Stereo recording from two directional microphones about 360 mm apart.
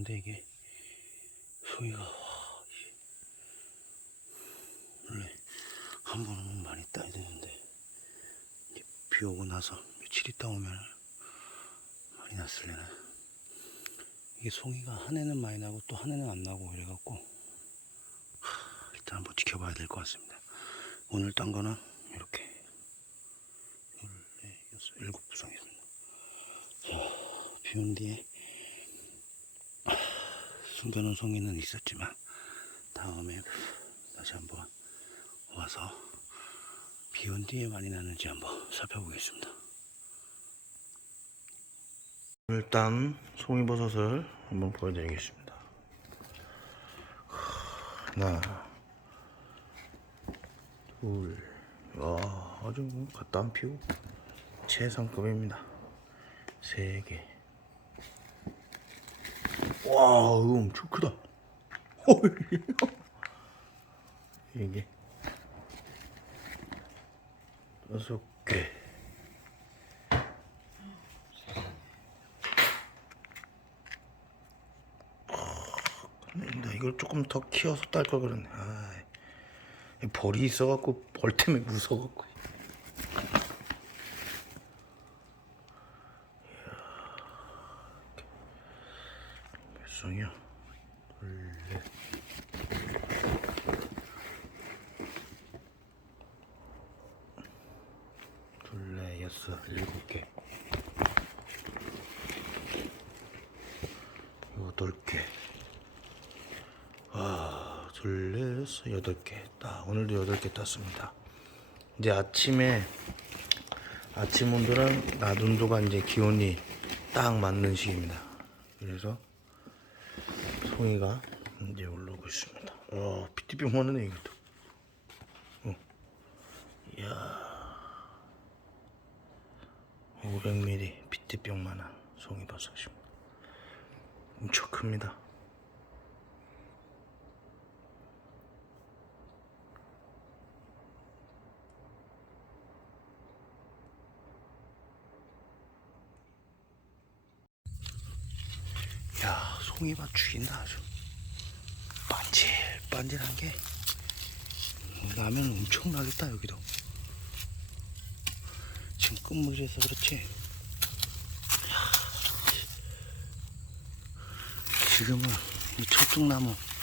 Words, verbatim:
근데 이게 소리가 와, 원래 한 번 오면 많이 따야 되는데 이제 비 오고 나서 며칠 있다 오면 많이 났을래나. 이게 송이가 한 해는 많이 나고 또 한 해는 안 나고 이래갖고 하, 일단 한번 지켜봐야 될 것 같습니다. 오늘 딴 거는 이렇게 일곱 부상이었습니다. 자, 비 온 뒤에 숨겨놓은 송이는 있었지만 다음에 다시 한번 와서 비 온 뒤에 많이 나는지 한번 살펴보겠습니다. 일단 송이버섯을 한번 보여드리겠습니다. 하나, 둘, 와, 아주 갖다 안 피고 최상급입니다. 세 개. 와, 이거 엄청 크다. 이게 다섯 개. 근데 이걸 조금 더 키워서 딸 걸 그랬네. 아, 벌이 있어갖고 벌 때문에 무서워갖고. 몇 송이야? 둘, 넷. 둘, 넷, 여섯, 일곱 개. 여덟 개. 와, 둘, 넷, 여섯, 여덟 개. 딱 오늘도 여덟 개 땄습니다. 이제 아침에 아침 온도랑 낮 온도가 이제 기온이 딱 맞는 시기입니다. 그래서 송이가 이제 올라오고 있습니다. 와, 피티병 오네 이것도. 어. 이야, 오백 밀리리터 피티병만한 송이버섯입니다. 엄청 큽니다. 야, 송이밭 죽인다. 아주 반질 반질한 게 나면 엄청 나겠다. 여기도 지금 끝물이라서 그렇지. 야, 지금은 이 철쭉나무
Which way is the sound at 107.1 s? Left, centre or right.
Centre.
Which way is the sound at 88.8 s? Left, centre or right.
Centre.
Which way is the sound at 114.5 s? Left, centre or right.
Right.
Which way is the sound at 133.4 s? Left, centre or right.
Centre.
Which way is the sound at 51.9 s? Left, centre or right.
Centre.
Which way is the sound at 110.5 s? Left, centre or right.
Centre.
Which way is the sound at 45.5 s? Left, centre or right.
Centre.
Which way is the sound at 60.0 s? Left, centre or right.
Centre.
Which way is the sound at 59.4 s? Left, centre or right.
Right.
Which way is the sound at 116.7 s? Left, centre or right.
Right.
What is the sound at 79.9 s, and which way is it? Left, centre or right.
Speech, centre.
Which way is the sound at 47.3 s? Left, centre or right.
Centre.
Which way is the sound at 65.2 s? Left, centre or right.
Right.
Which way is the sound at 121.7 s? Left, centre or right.
Centre.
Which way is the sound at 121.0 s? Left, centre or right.
Right.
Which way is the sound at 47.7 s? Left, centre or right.
Centre.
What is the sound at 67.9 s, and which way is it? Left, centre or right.
Speech, centre.